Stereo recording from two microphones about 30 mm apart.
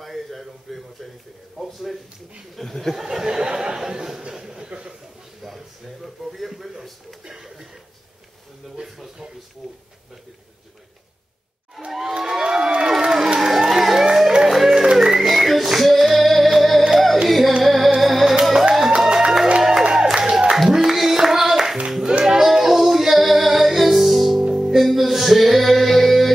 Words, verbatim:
my age, I don't play much anything anymore. Obsolete. but, but we have we love sports. And the what's the most popular sport back in Jamaica? In the shade.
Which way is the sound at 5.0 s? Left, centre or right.
Centre.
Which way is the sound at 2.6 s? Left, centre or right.
Centre.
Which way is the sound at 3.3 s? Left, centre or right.
Right.